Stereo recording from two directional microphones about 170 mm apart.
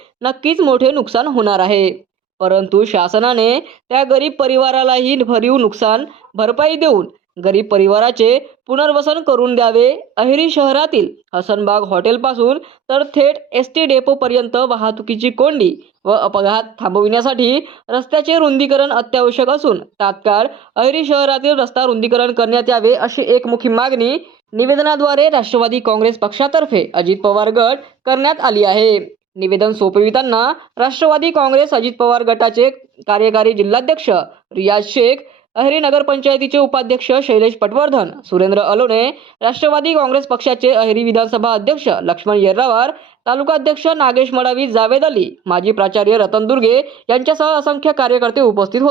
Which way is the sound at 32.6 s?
30° right (ahead or behind).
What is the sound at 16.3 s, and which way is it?
Speech, 30° right (ahead or behind).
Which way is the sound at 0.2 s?
30° right (ahead or behind).